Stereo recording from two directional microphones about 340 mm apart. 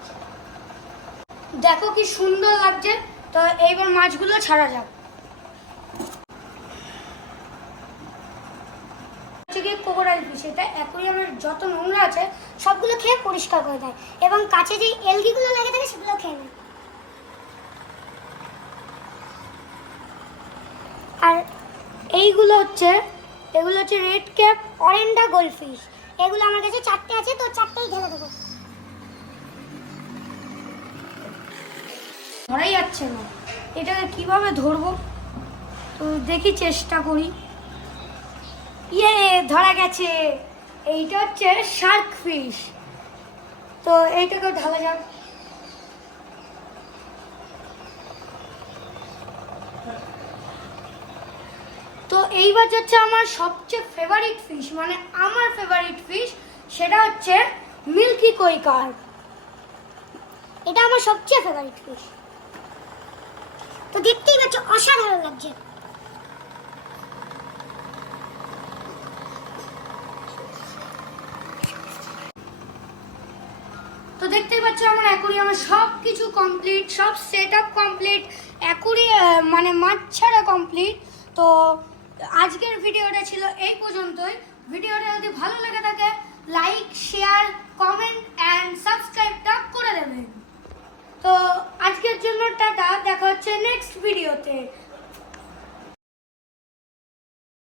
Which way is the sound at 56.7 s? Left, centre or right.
Centre.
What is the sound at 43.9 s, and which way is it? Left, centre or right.
A woman's voice, centre.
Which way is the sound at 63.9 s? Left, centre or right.
Left.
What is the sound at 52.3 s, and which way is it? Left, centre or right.
Speech, centre.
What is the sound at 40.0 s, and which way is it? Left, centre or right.
A woman's voice, centre.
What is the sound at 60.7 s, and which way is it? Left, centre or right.
Speech, centre.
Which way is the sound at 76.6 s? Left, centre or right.
Left.